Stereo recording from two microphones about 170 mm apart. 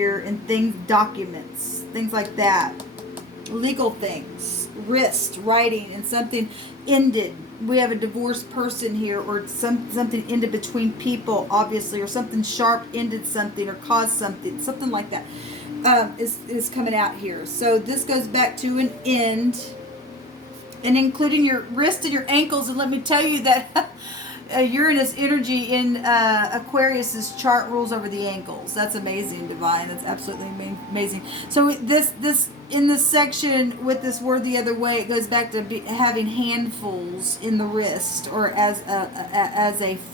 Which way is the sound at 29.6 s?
30° right (ahead or behind).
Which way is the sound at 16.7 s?
40° right (ahead or behind).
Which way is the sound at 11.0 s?
20° right (ahead or behind).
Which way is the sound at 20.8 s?
35° right (ahead or behind).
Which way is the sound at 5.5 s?
35° right (ahead or behind).